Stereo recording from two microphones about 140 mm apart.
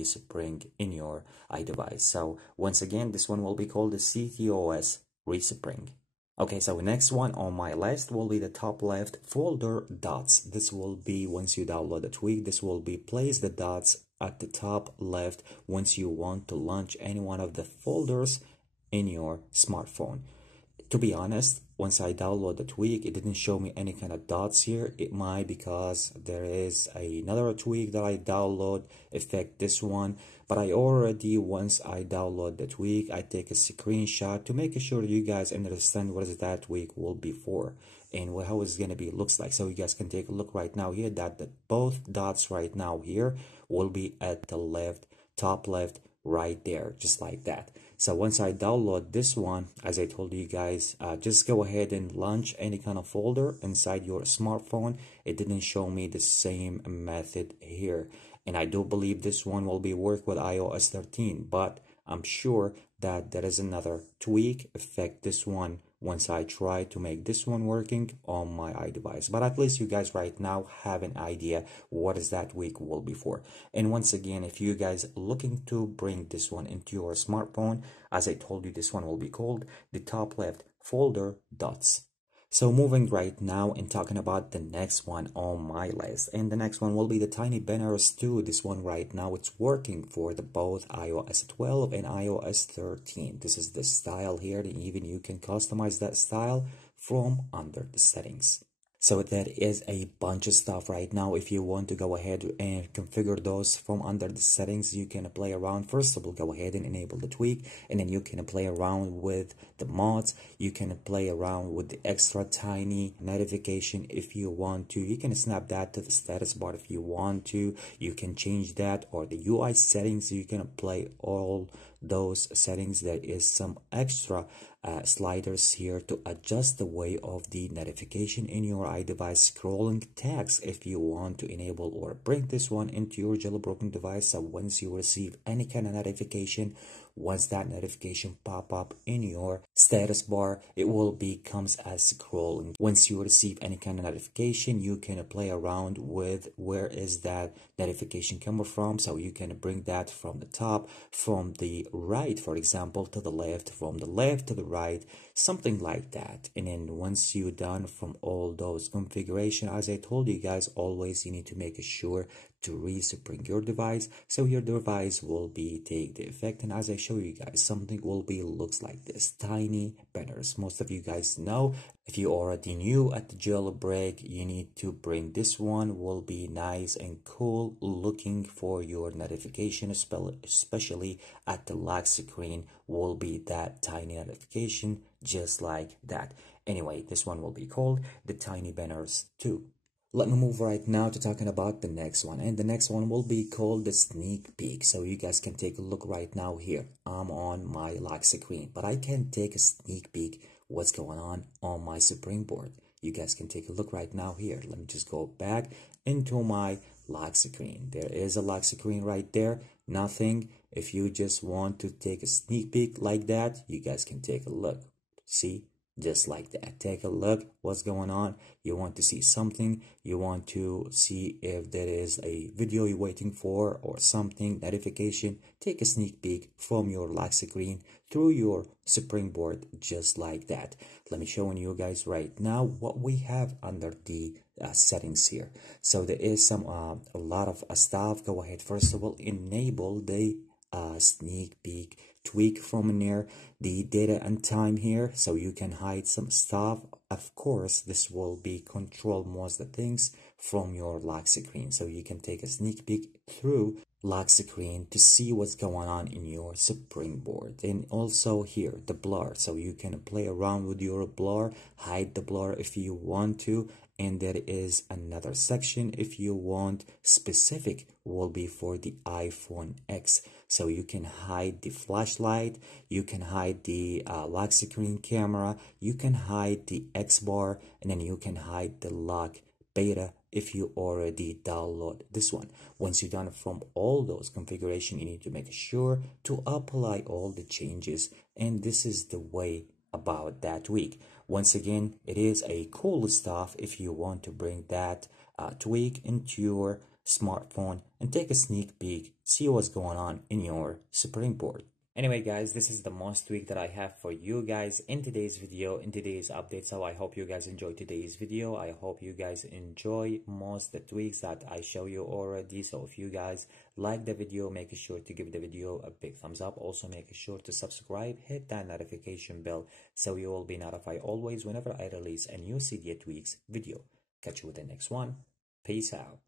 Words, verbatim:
spring in your iDevice. So once again, this one will be called the C T O S respring. Okay, so next one on my list will be the top left folder dots. This will be, once you download the tweak, this will be place the dots at the top left once you want to launch any one of the folders in your smartphone. To be honest, once I download the tweak, it didn't show me any kind of dots here. It might because there is another tweak that I download, affect this one. But I already, once I download the tweak, I take a screenshot to make sure you guys understand what is that tweak will be for and how it's gonna be looks like. So you guys can take a look right now here that the, both dots right now here will be at the left, top left, right there, just like that. So once I download this one, as I told you guys, uh, just go ahead and launch any kind of folder inside your smartphone. It didn't show me the same method here, and I do believe this one will be work with i O S thirteen, but I'm sure that there is another tweak affect this one once I try to make this one working on my iDevice. But at least you guys right now have an idea what is that tweak will be for. And once again, if you guys looking to bring this one into your smartphone, as I told you, this one will be called the top left folder dots. So moving right now and talking about the next one on my list, and the next one will be the Tiny Banners two. This one right now, it's working for the both i O S twelve and i O S thirteen. This is the style here, and even you can customize that style from under the settings. So that is a bunch of stuff right now. If you want to go ahead and configure those from under the settings, you can play around. First of all, go ahead and enable the tweak, and then you can play around with the mods. You can play around with the extra tiny notification if you want to. You can snap that to the status bar if you want to. You can change that, or the U I settings. You can play all those settings. There is some extra uh, sliders here to adjust the way of the notification in your iDevice, scrolling tags if you want to enable or bring this one into your jailbroken device. So once you receive any kind of notification, once that notification pop up in your status bar, it will be comes as scrolling. Once you receive any kind of notification, you can play around with where is that notification coming from. So you can bring that from the top, from the right, for example, to the left, from the left to the right, something like that. And then once you're done from all those configuration, as I told you guys, always you need to make sure to respring your device, so your device will be take the effect. And as I show you guys, something will be looks like this, Tiny Banners. Most of you guys know, if you already knew at the jailbreak, you need to bring this one, will be nice and cool looking for your notification, especially at the lock screen will be that tiny notification, just like that. Anyway, this one will be called the Tiny Banners two. Let me move right now to talking about the next one, and the next one will be called the Sneak Peek. So you guys can take a look right now here. I'm on my lock screen, but I can take a sneak peek what's going on on my Springboard. You guys can take a look right now here. Let me just go back into my lock screen. There is a lock screen right there, nothing. If you just want to take a sneak peek like that, you guys can take a look. See? Just like that. Take a look what's going on. You want to see something, you want to see if there is a video you're waiting for or something, notification, take a sneak peek from your lock screen through your Springboard, just like that. Let me show you guys right now what we have under the uh, settings here. So there is some uh, a lot of uh, stuff. Go ahead, first of all, enable the uh, sneak peek tweak from near the data and time here, so you can hide some stuff. Of course, this will be control most of the things from your lock screen, so you can take a sneak peek through lock screen to see what's going on in your Springboard. And also here the blur, so you can play around with your blur, hide the blur if you want to. And there is another section if you want specific, will be for the iPhone X. So you can hide the flashlight, you can hide the uh, lock screen camera, you can hide the X bar, and then you can hide the lock beta if you already download this one. Once you're done from all those configuration, you need to make sure to apply all the changes, and this is the way about that tweak. Once again, it is a cool stuff if you want to bring that uh, tweak into your smartphone and take a sneak peek, see what's going on in your Springboard. Anyway guys, this is the most tweak that I have for you guys in today's video, in today's update. So I hope you guys enjoyed today's video. I hope you guys enjoy most of the tweaks that I show you already. So if you guys like the video, make sure to give the video a big thumbs up. Also make sure to subscribe, hit that notification bell so you will be notified always whenever I release a new Cydia Tweaks video. Catch you with the next one. Peace out.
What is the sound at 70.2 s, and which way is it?
Speech, 10° right (ahead or behind).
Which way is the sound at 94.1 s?
20° right (ahead or behind).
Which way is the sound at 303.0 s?
15° right (ahead or behind).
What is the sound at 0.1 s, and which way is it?
Speech, 5° right (ahead or behind).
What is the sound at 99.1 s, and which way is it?
Speech, 20° right (ahead or behind).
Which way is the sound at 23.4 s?
10° right (ahead or behind).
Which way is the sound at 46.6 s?
15° right (ahead or behind).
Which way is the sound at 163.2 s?
20° right (ahead or behind).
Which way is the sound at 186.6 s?
15° right (ahead or behind).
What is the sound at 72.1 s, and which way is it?
Speech, 25° right (ahead or behind).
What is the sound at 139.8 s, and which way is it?
Speech, 20° right (ahead or behind).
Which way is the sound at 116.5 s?
15° right (ahead or behind).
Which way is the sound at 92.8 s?
35° right (ahead or behind).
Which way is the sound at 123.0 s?
20° right (ahead or behind).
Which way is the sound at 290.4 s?
10° right (ahead or behind).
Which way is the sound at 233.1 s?
25° right (ahead or behind).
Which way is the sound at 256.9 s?
25° right (ahead or behind).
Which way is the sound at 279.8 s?
15° right (ahead or behind).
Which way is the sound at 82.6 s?
20° right (ahead or behind).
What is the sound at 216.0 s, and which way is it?
Speech, 20° right (ahead or behind).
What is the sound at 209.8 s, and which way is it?
Speech, 25° right (ahead or behind).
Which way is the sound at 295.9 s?
10° right (ahead or behind).